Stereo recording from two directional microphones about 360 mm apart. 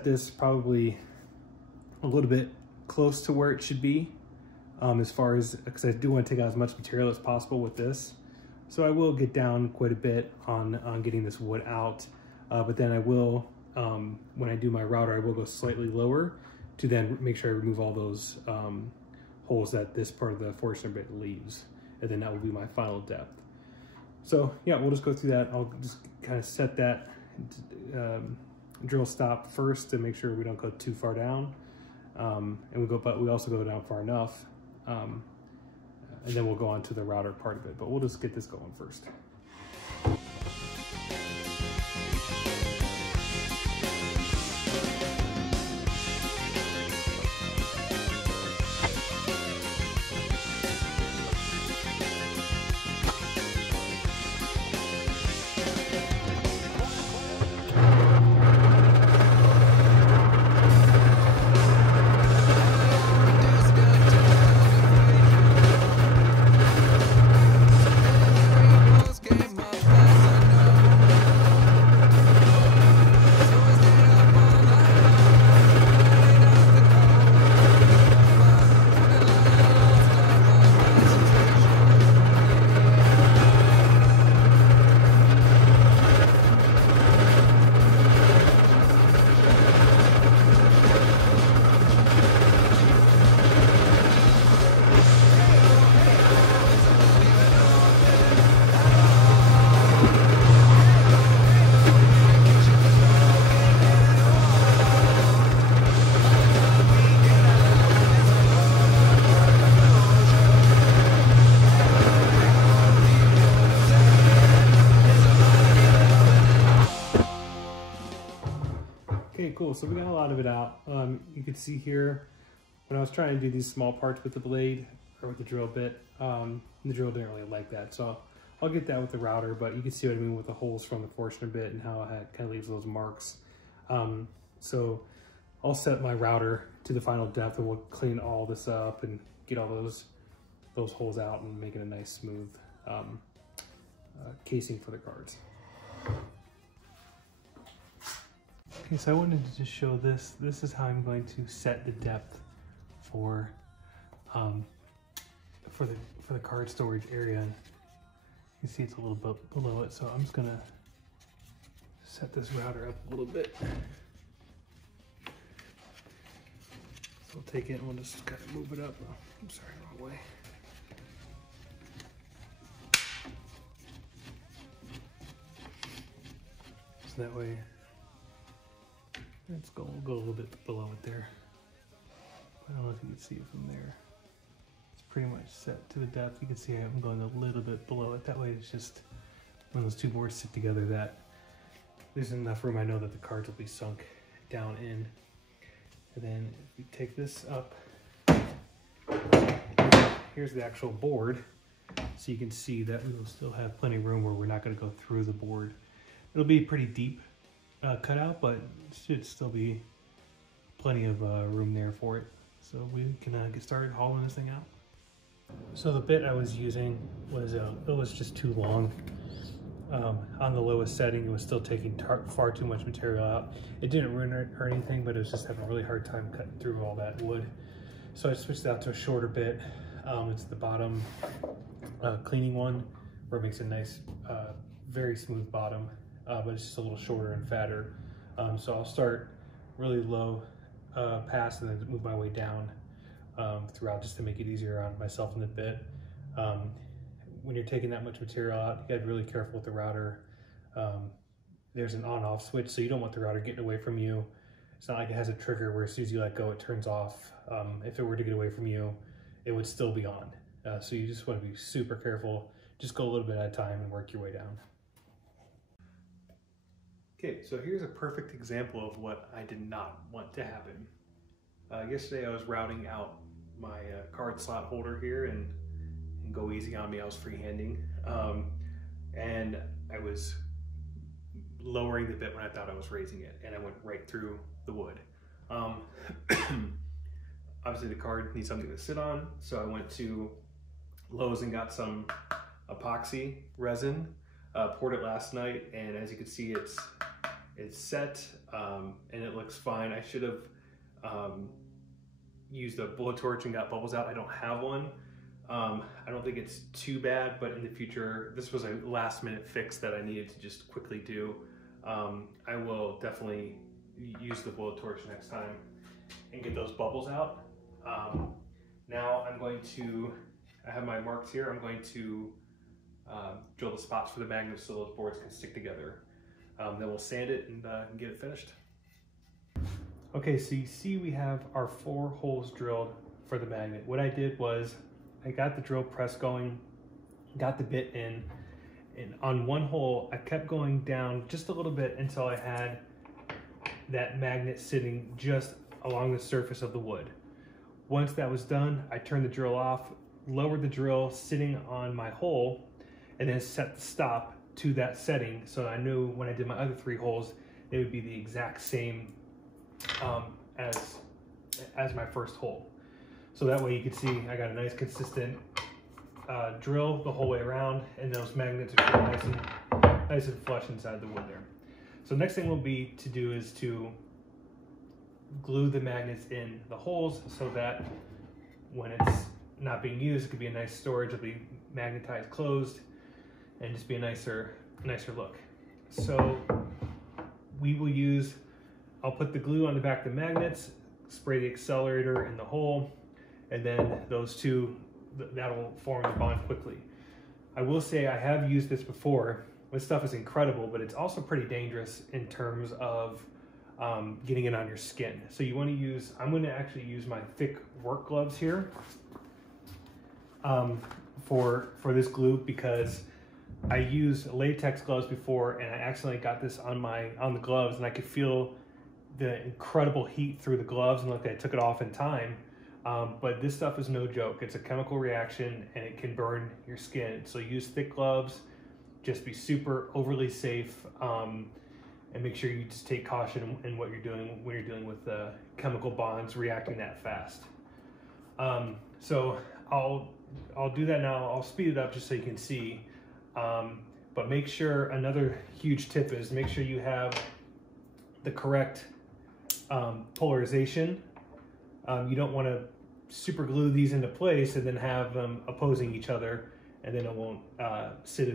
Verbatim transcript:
This probably a little bit close to where it should be um, as far as, because I do want to take out as much material as possible with this. So I will get down quite a bit on, on getting this wood out, uh, but then I will, um, when I do my router, I will go slightly lower to then make sure I remove all those um, holes that this part of the Forstner bit leaves. And then that will be my final depth. So yeah, we'll just go through that. I'll just kind of set that um, drill stop first to make sure we don't go too far down. Um, and we go, but we also go down far enough. Um, and then we'll go on to the router part of it, but we'll just get this going first. Cool, so we got a lot of it out. Um, you can see here, when I was trying to do these small parts with the blade, or with the drill bit, um, the drill didn't really like that. So I'll get that with the router, but you can see what I mean with the holes from the Forstner bit and how it kind of leaves those marks. Um, so I'll set my router to the final depth and we'll clean all this up and get all those, those holes out and make it a nice smooth um, uh, casing for the cards. Okay, so I wanted to just show this. This is how I'm going to set the depth for um, for the for the card storage area. You can see it's a little bit below it, so I'm just gonna set this router up a little bit. So we'll take it and we'll just kind of move it up. Oh, I'm sorry, wrong way. So that way. Let's go, we'll go a little bit below it there. I don't know if you can see it from there. It's pretty much set to the depth. You can see I'm going a little bit below it. That way it's just, when those two boards sit together, that there's enough room. I know that the cards will be sunk down in. And then if we take this up, here's the actual board. So you can see that we will still have plenty of room where we're not gonna go through the board. It'll be pretty deep Uh, cut out, but should still be plenty of uh, room there for it. So we can uh, get started hauling this thing out. So the bit I was using was uh, it was just too long. Um, on the lowest setting, it was still taking tar far too much material out. It didn't ruin it or anything, but it was just having a really hard time cutting through all that wood. So I switched out to a shorter bit. Um, it's the bottom uh, cleaning one, where it makes a nice, uh, very smooth bottom. Uh, but it's just a little shorter and fatter. Um, so I'll start really low uh, pass and then move my way down um, throughout, just to make it easier on myself and the bit. Um, when you're taking that much material out, you gotta be really careful with the router. Um, there's an on-off switch, so you don't want the router getting away from you. It's not like it has a trigger where as soon as you let go, it turns off. Um, if it were to get away from you, it would still be on. Uh, so you just want to be super careful. Just go a little bit at a time and work your way down. Okay, so here's a perfect example of what I did not want to happen. Uh, yesterday I was routing out my uh, card slot holder here, and, and go easy on me, I was freehanding. Um, and I was lowering the bit when I thought I was raising it, and I went right through the wood. Um, obviously the card needs something to sit on, so I went to Lowe's and got some epoxy resin, uh, poured it last night, and as you can see, it's it's set, um, and it looks fine. I should have um, used a bullet torch and got bubbles out. I don't have one. Um, I don't think it's too bad, but in the future, this was a last minute fix that I needed to just quickly do. Um, I will definitely use the bullet torch next time and get those bubbles out. Um, now I'm going to, I have my marks here, I'm going to uh, drill the spots for the magnets so those boards can stick together. Um, then we'll sand it and, uh, and get it finished. Okay, so you see we have our four holes drilled for the magnet. What I did was I got the drill press going, got the bit in, and on one hole I kept going down just a little bit until I had that magnet sitting just along the surface of the wood. Once that was done, I turned the drill off, lowered the drill sitting on my hole, and then set the stop to that setting, so I knew when I did my other three holes they would be the exact same um, as as my first hole. So that way you can see I got a nice consistent uh, drill the whole way around, and those magnets are nice and, nice and flush inside the wood there. So next thing will be to do is to glue the magnets in the holes so that when it's not being used, it could be a nice storage. It'll be magnetized closed and just be a nicer, nicer look. So we will use, I'll put the glue on the back of the magnets, spray the accelerator in the hole, and then those two, that'll form the bond quickly. I will say I have used this before. This stuff is incredible, but it's also pretty dangerous in terms of um, getting it on your skin. So you want to use, I'm going to actually use my thick work gloves here um, for, for this glue, because I used latex gloves before and I accidentally got this on my on the gloves, and I could feel the incredible heat through the gloves, and look, I took it off in time. Um, but this stuff is no joke. It's a chemical reaction and it can burn your skin. So use thick gloves, just be super overly safe, um, and make sure you just take caution in what you're doing when you're dealing with uh, chemical bonds reacting that fast. Um, so I'll, I'll do that now. I'll speed it up just so you can see. Um, but make sure, another huge tip is make sure you have the correct um, polarization. Um, you don't want to super glue these into place and then have them opposing each other, and then it won't uh, sit in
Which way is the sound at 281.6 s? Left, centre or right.
Centre.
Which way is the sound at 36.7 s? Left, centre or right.
Centre.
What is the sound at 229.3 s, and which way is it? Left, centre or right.
Speech, centre.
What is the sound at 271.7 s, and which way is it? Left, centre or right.
Speech, centre.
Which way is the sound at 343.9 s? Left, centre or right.
Centre.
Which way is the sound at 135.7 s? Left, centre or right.
Centre.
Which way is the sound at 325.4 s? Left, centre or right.
Centre.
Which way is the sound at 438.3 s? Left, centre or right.
Centre.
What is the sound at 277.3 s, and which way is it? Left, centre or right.
Speech, centre.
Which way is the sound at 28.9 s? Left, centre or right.
Centre.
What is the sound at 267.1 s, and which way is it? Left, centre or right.
Speech, centre.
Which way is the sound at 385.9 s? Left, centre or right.
Centre.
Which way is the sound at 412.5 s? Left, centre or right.
Centre.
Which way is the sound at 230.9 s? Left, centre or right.
Centre.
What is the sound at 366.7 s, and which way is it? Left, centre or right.
Speech, centre.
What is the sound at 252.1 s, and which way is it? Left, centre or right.
Speech, centre.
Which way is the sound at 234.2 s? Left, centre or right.
Centre.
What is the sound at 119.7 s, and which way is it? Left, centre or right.
Speech, centre.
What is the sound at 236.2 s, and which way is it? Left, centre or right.
Speech, centre.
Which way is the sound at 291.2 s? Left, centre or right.
Centre.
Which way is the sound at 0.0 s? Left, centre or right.
Centre.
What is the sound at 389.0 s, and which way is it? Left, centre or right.
Speech, centre.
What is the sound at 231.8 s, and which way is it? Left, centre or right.
Speech, centre.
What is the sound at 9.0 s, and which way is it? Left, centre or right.
Speech, centre.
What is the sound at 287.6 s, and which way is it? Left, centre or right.
Speech, centre.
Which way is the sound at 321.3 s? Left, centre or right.
Centre.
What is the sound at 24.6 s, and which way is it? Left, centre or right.
Speech, centre.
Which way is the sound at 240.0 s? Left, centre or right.
Centre.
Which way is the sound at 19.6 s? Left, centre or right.
Centre.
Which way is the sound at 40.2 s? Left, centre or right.
Centre.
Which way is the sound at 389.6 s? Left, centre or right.
Centre.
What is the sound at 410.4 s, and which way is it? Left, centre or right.
Speech, centre.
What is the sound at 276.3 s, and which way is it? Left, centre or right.
Music, centre.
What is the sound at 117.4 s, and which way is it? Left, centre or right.
Music, centre.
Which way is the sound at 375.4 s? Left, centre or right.
Centre.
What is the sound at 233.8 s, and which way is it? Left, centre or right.
Speech, centre.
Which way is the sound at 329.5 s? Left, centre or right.
Centre.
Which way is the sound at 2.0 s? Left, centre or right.
Centre.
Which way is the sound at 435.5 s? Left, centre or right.
Centre.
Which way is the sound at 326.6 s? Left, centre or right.
Centre.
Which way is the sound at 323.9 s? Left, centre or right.
Centre.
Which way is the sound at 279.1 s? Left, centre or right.
Centre.